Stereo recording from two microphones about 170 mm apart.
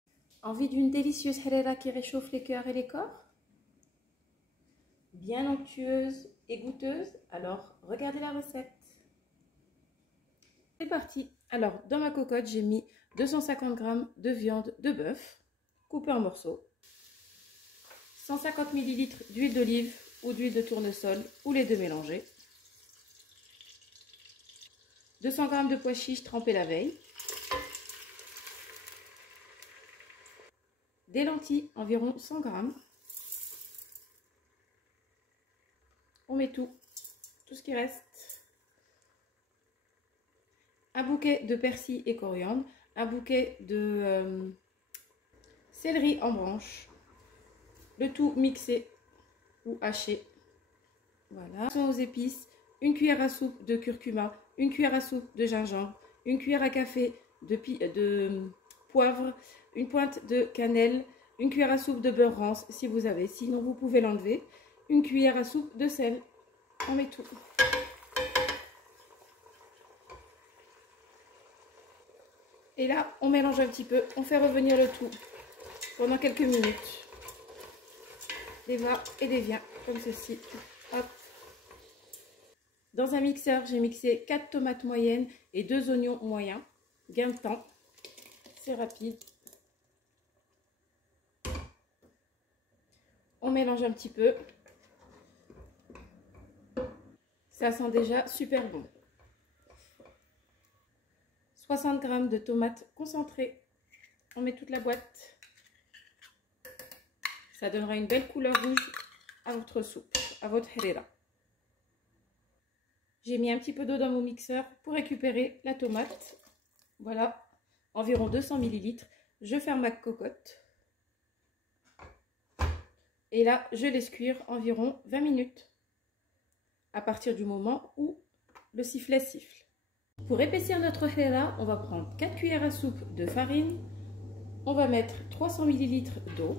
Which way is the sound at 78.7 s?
75° left (ahead or behind).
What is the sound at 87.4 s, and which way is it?
A woman's voice, 45° left (ahead or behind).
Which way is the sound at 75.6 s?
10° right (ahead or behind).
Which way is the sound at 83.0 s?
50° left (ahead or behind).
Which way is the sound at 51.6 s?
60° left (ahead or behind).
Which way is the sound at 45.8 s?
60° left (ahead or behind).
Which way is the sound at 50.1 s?
80° left.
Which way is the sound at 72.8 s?
60° left (ahead or behind).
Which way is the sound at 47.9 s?
65° left (ahead or behind).